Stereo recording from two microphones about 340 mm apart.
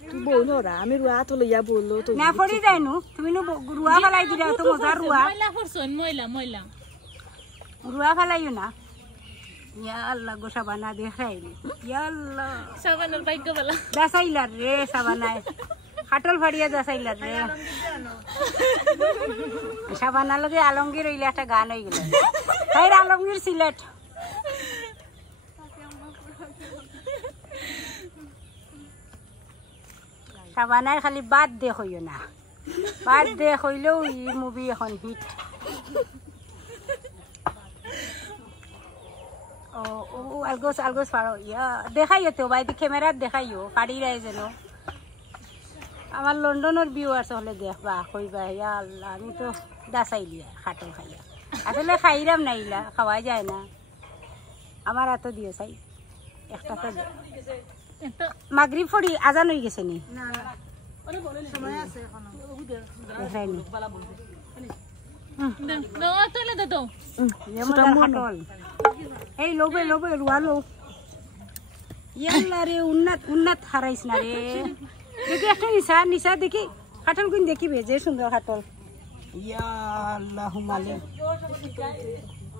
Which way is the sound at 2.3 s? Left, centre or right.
Centre.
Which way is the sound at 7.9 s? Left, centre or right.
Centre.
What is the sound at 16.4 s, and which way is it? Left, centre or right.
Speech, centre.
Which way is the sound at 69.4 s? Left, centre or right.
Centre.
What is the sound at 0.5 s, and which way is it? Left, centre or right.
Speech, left.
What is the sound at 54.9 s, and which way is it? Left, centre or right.
Speech, centre.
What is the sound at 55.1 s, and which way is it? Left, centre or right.
Speech, centre.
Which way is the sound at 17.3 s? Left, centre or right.
Centre.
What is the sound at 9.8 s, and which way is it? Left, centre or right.
Speech, centre.